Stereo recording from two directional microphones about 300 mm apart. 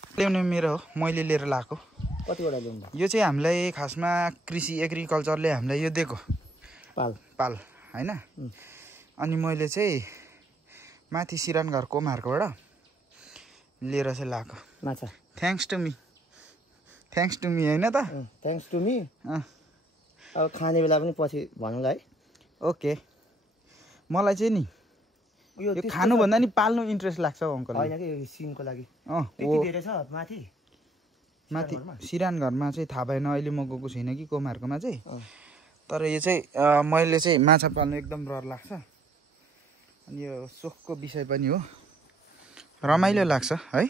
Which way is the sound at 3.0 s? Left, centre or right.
Centre.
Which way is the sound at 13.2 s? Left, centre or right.
Centre.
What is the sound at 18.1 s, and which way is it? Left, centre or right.
Speech, left.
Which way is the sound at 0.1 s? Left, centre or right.
Centre.